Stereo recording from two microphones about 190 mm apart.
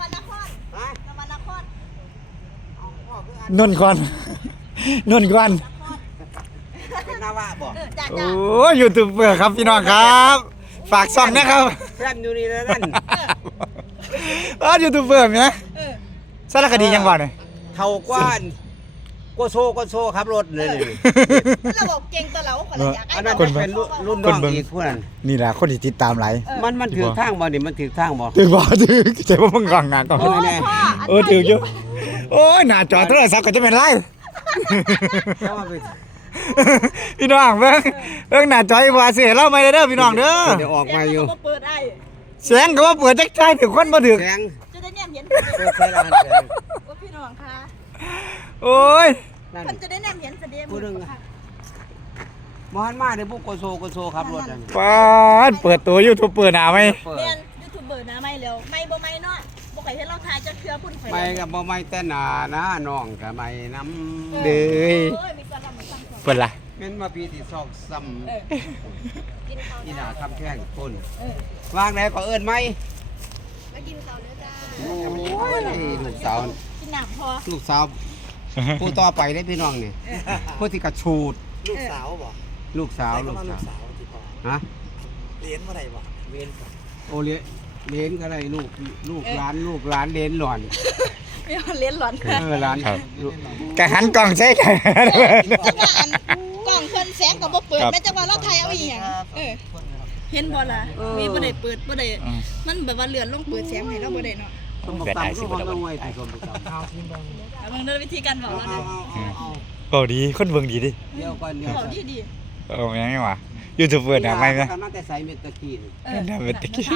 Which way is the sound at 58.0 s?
45° left (ahead or behind).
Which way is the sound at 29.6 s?
5° left (ahead or behind).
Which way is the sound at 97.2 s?
45° left (ahead or behind).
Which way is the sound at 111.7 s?
75° left (ahead or behind).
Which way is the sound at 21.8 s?
45° right (ahead or behind).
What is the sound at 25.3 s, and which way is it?
Speech, 15° right (ahead or behind).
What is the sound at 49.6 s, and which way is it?
Speech, 45° left (ahead or behind).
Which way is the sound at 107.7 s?
70° left (ahead or behind).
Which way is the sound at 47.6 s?
5° left (ahead or behind).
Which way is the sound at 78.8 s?
65° left (ahead or behind).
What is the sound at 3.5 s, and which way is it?
Speech, 25° left (ahead or behind).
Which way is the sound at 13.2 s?
5° right (ahead or behind).